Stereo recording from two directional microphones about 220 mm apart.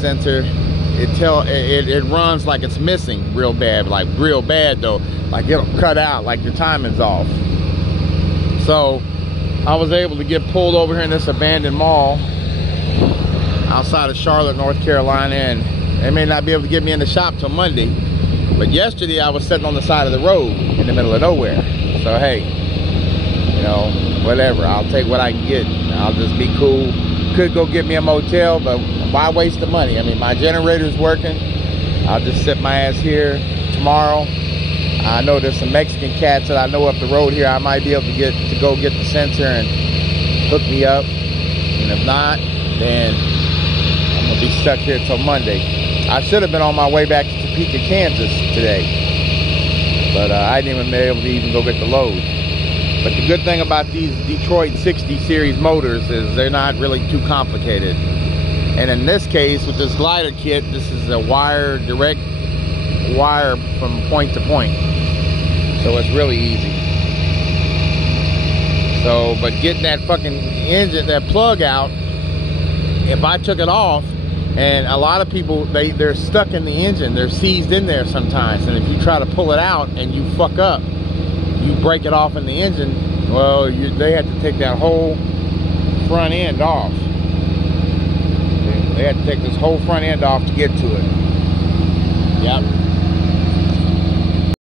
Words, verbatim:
Center, it tell it, it runs like it's missing real bad, like real bad though, like it'll cut out, like the timing's off. So I was able to get pulled over here in this abandoned mall outside of Charlotte, North Carolina, and they may not be able to get me in the shop till Monday. But yesterday I was sitting on the side of the road in the middle of nowhere. So hey, you know, whatever, I'll take what I can get. I'll just be cool. Could go get me a motel, but why waste the money? I mean, my generator's working. I'll just sit my ass here tomorrow. I know there's some Mexican cats that I know up the road here. I might be able to get to go get the sensor and hook me up. And if not, then I'm gonna be stuck here till Monday. I should have been on my way back to Topeka, Kansas today, but uh, I didn't even be able to even go get the load. But the good thing about these Detroit sixty series motors is they're not really too complicated. And in this case, with this glider kit, this is a wire, direct wire from point to point. So it's really easy. So, but getting that fucking engine, that plug out, if I took it off, and a lot of people, they, they're stuck in the engine, they're seized in there sometimes. And if you try to pull it out and you fuck up, you break it off in the engine, well, you, they had to take that whole front end off. They had to take this whole front end off to get to it. Yep.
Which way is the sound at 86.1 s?
Centre (ahead or behind).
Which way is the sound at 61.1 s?
15° left (ahead or behind).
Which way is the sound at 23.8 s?
10° right (ahead or behind).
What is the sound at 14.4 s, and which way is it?
Speech, 15° left (ahead or behind).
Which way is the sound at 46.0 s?
10° right (ahead or behind).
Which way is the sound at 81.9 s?
25° left (ahead or behind).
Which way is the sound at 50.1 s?
Centre (ahead or behind).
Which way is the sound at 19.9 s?
15° left (ahead or behind).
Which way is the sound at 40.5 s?
15° right (ahead or behind).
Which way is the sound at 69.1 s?
Centre (ahead or behind).